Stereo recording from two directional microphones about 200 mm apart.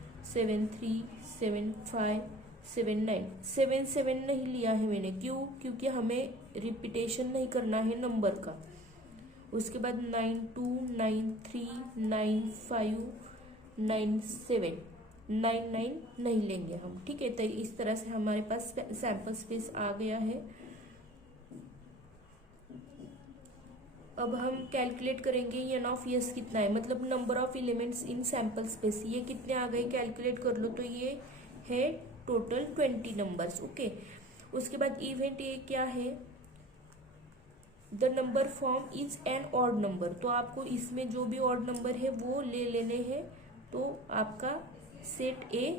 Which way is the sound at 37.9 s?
35° right (ahead or behind).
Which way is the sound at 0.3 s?
35° right (ahead or behind).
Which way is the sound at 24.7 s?
40° right (ahead or behind).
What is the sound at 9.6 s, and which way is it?
A woman's voice, 35° right (ahead or behind).